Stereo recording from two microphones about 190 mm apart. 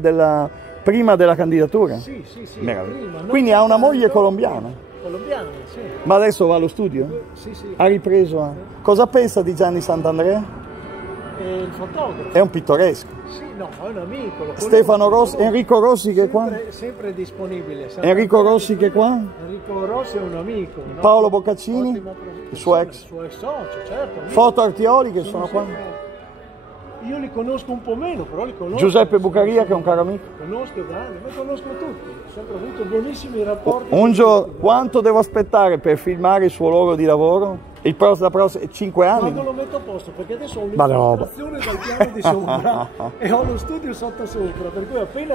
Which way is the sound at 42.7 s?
75° left (ahead or behind).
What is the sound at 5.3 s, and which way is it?
Speech, centre (ahead or behind).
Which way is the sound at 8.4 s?
20° right (ahead or behind).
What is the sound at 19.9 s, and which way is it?
Speech, 10° left (ahead or behind).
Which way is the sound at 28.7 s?
10° right (ahead or behind).